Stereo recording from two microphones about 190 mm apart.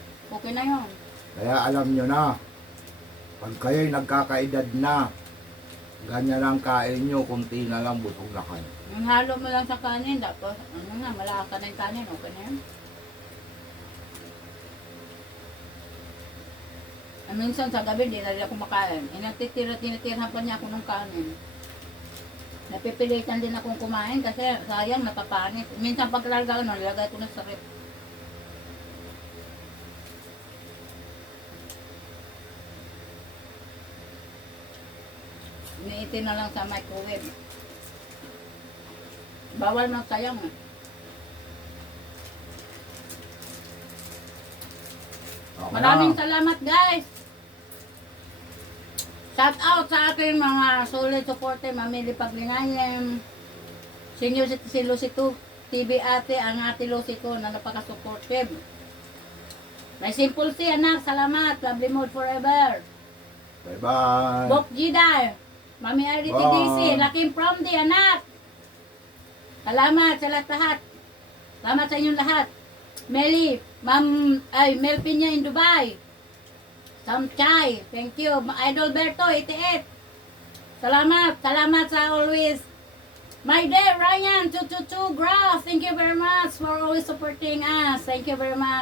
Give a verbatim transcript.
Okay na yun. Kaya alam nyo na, pag kayo'y nagkakaedad na, ganyan lang kain nyo, kunti na lang, busog na kayo. Yung halo mo lang sa kanin, tapos ano nga, malaka na yung kanin, okay na yun. Ay, minsan sa gabi, di na rin ako makain. Inatitira, tinitirahan pa niya ako ng kanin. Napipilitan din akong kumain kasi sayang, napapanit. Minsan pag larga ko, nilagay ko na sa rep. Iniitin na lang sa microwave. Bawal na sayang eh. Okay. Maraming salamat guys. Shout out sa aking mga solid supporter, Mamili Paglingayen, Senior si Lucy T V ate, ang ate Lucy ko na napaka-supportive. May Simple C anak, salamat. Lovely Mood Forever. Bye bye. Bok Jiday, Mami R D T D C, Laking From the anak. Salamat sa lahat. Salamat sa inyong lahat. Meli, Ma'am, ay, Mel Pinya in Dubai. Sam Chai, thank you. Idol Berto, eighty-eight. Salamat, salamat sa always. My dear Ryan, two two two Graph, thank you very much for always supporting us. Thank you very much.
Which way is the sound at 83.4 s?
25° left (ahead or behind).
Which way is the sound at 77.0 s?
25° left (ahead or behind).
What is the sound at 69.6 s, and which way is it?
A woman's voice, 25° left (ahead or behind).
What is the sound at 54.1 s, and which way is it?
A woman's voice, 25° left (ahead or behind).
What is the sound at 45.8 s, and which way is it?
A woman's voice, 25° left (ahead or behind).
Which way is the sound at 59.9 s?
25° left (ahead or behind).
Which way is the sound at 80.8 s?
25° left (ahead or behind).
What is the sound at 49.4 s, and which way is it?
A woman's voice, 25° left (ahead or behind).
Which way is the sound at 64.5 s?
25° left (ahead or behind).